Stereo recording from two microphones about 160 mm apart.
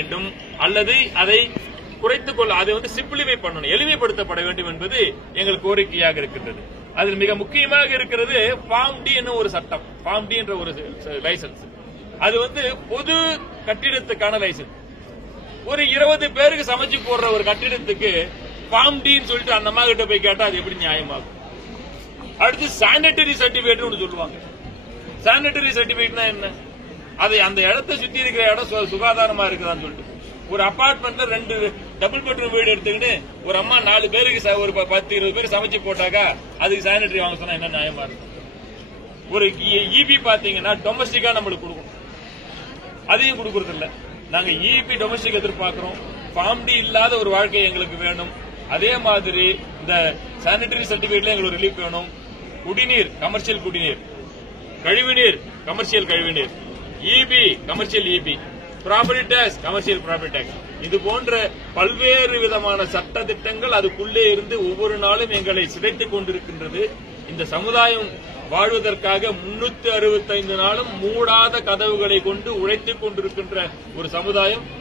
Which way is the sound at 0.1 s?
5° right (ahead or behind).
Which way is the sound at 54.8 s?
10° right (ahead or behind).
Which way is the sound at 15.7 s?
10° right (ahead or behind).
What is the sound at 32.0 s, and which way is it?
A man's voice, 50° right (ahead or behind).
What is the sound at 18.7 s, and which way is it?
A man's voice, 10° right (ahead or behind).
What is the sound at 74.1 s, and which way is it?
A man's voice, 15° right (ahead or behind).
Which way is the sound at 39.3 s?
15° right (ahead or behind).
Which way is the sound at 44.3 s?
15° right (ahead or behind).